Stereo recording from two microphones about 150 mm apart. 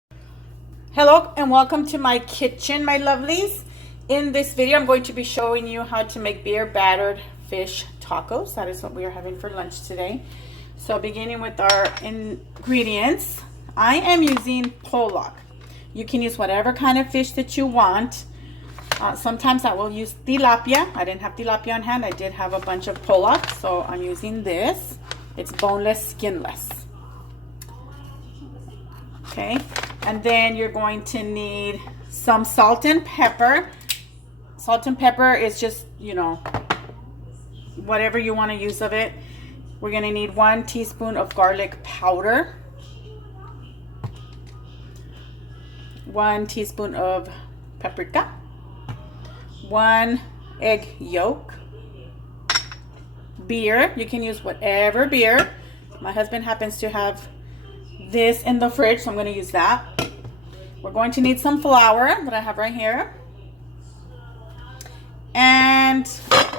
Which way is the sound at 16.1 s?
40° left (ahead or behind).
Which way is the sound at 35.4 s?
45° left (ahead or behind).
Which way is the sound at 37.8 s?
60° left (ahead or behind).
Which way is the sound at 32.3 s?
50° left (ahead or behind).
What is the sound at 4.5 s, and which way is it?
A woman's voice, 10° left (ahead or behind).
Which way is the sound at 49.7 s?
45° left (ahead or behind).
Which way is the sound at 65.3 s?
40° left (ahead or behind).